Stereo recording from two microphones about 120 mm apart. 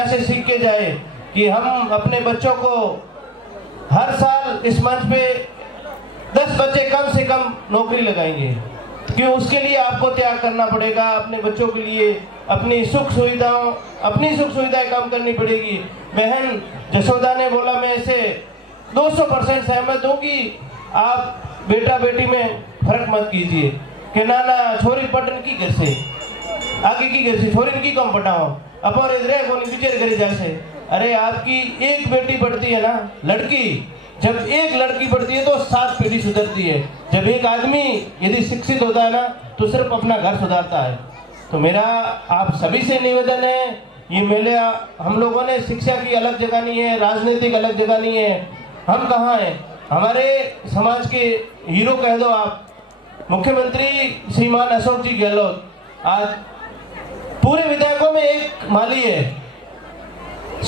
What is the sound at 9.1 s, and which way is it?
Speech, 45° right (ahead or behind).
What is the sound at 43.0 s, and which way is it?
A man's voice, 45° right (ahead or behind).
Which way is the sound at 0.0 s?
40° right (ahead or behind).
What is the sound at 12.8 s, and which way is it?
Speech, 45° right (ahead or behind).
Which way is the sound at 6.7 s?
40° right (ahead or behind).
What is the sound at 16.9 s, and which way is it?
Speech, 40° right (ahead or behind).